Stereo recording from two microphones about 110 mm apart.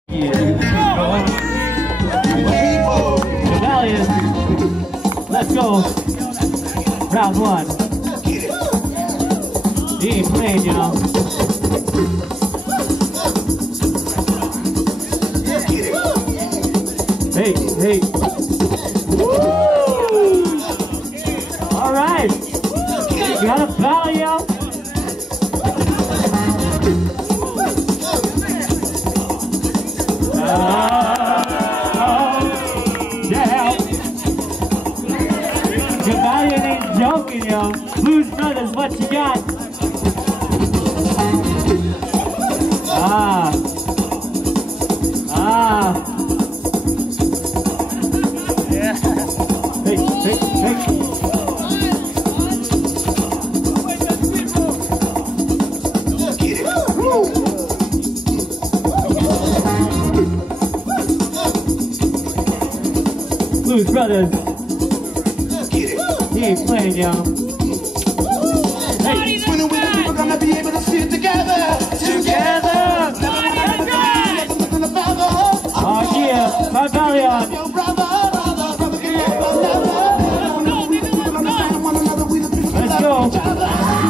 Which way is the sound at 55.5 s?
5° right (ahead or behind).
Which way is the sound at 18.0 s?
5° right (ahead or behind).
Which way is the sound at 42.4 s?
5° right (ahead or behind).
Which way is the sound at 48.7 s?
Centre (ahead or behind).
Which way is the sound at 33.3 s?
5° right (ahead or behind).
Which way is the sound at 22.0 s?
5° right (ahead or behind).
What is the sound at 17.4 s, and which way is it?
Speech, 5° right (ahead or behind).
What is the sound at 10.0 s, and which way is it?
Music, centre (ahead or behind).